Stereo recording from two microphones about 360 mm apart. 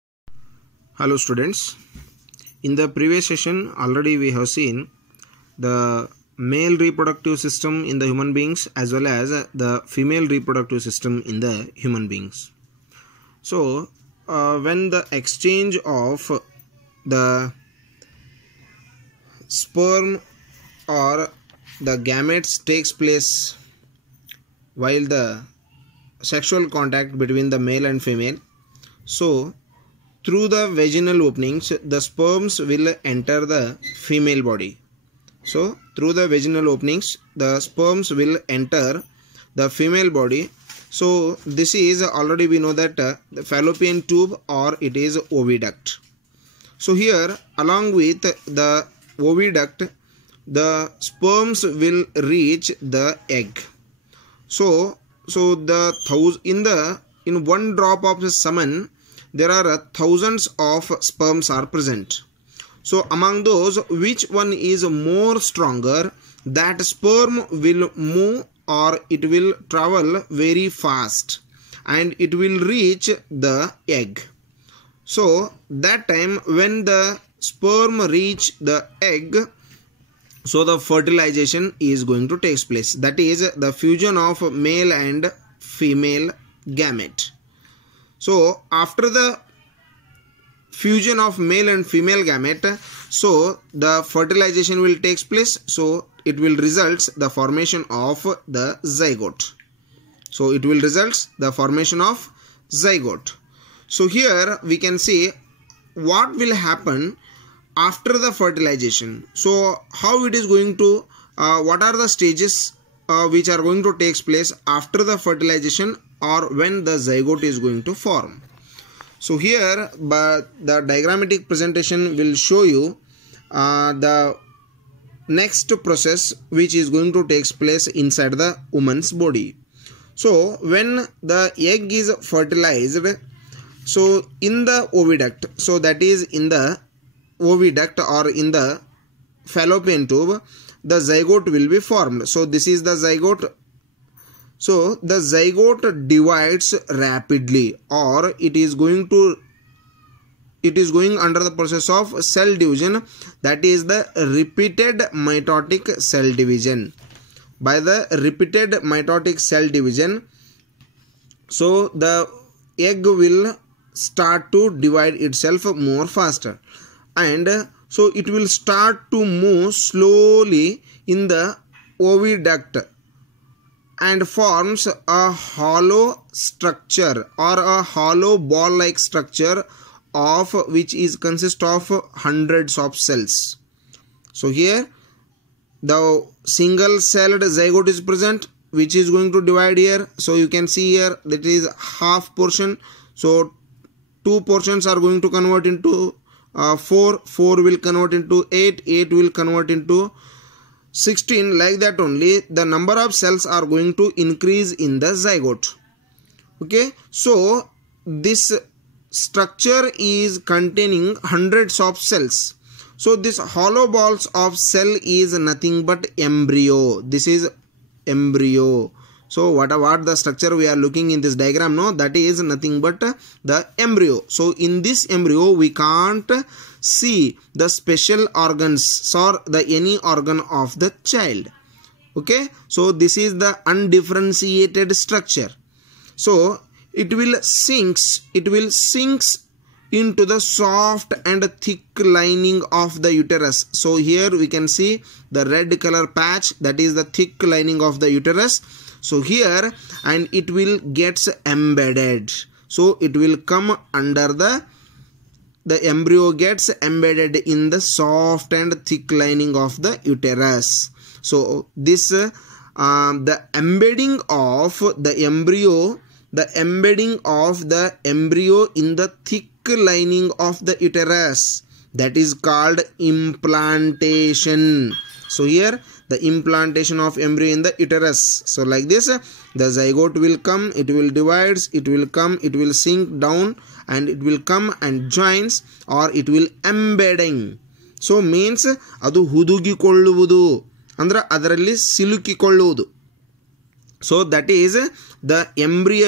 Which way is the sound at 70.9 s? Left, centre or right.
Right.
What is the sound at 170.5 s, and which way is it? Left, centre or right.
Speech, right.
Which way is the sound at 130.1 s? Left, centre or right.
Right.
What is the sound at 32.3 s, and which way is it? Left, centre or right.
Speech, right.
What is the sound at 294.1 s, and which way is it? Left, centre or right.
Speech, centre.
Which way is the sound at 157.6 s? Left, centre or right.
Right.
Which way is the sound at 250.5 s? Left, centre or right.
Centre.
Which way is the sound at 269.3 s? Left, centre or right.
Right.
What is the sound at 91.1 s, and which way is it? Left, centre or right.
Speech, right.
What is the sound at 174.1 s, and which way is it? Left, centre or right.
Speech, right.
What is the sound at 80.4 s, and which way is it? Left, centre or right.
Speech, right.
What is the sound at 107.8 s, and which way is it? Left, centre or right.
Speech, right.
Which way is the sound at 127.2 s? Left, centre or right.
Right.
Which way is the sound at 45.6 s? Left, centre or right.
Right.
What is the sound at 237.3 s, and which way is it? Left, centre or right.
Speech, right.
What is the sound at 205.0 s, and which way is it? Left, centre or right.
Speech, centre.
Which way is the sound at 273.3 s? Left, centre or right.
Centre.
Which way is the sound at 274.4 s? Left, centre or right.
Centre.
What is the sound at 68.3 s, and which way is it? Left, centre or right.
Speech, right.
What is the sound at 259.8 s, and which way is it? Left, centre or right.
Speech, centre.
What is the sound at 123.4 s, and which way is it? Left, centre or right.
Speech, right.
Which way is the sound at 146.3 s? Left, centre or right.
Centre.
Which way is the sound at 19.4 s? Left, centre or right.
Right.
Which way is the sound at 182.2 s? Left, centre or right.
Centre.